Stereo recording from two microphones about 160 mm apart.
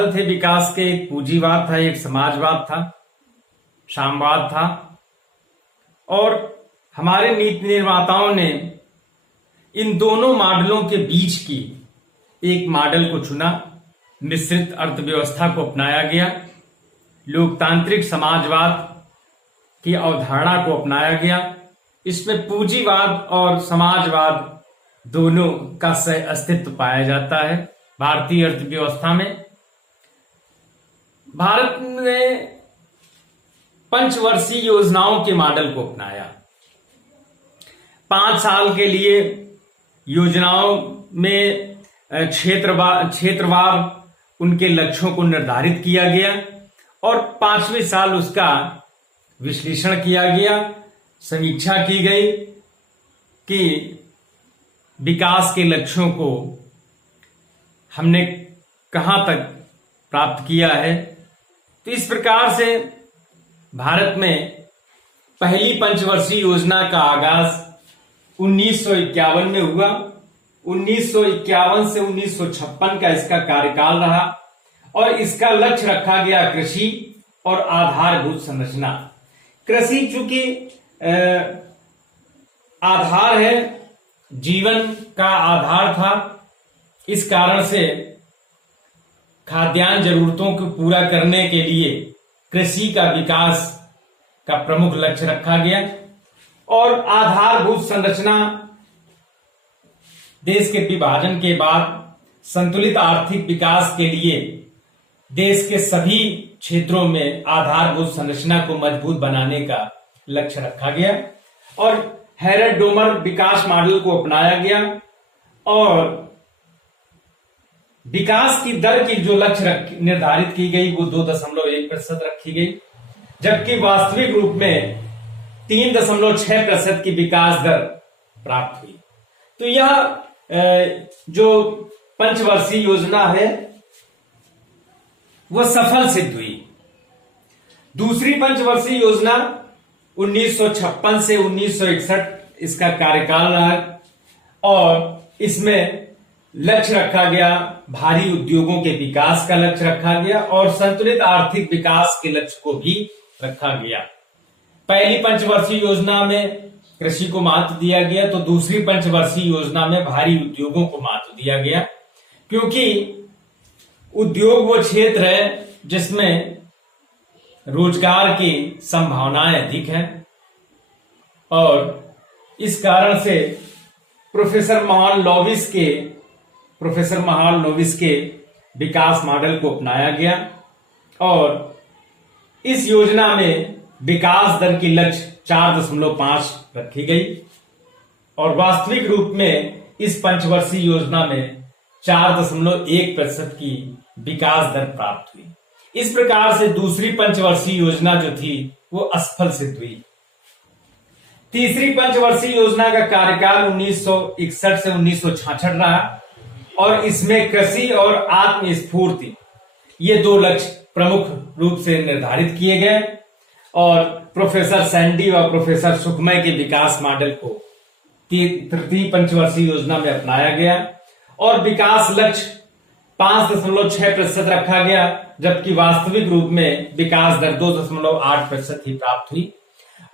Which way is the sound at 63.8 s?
15° right (ahead or behind).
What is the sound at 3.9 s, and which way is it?
Speech, 15° right (ahead or behind).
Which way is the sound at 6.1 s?
15° right (ahead or behind).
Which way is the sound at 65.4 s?
25° right (ahead or behind).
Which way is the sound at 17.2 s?
10° right (ahead or behind).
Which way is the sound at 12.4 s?
20° right (ahead or behind).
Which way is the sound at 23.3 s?
20° right (ahead or behind).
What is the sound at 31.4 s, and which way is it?
A man's voice, 15° right (ahead or behind).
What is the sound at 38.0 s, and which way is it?
Speech, 15° right (ahead or behind).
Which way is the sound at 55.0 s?
10° right (ahead or behind).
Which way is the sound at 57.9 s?
10° right (ahead or behind).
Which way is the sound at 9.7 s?
15° right (ahead or behind).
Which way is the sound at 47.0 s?
10° right (ahead or behind).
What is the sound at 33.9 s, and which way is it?
A man's voice, 30° right (ahead or behind).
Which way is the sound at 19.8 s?
15° right (ahead or behind).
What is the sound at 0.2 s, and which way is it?
Speech, 15° right (ahead or behind).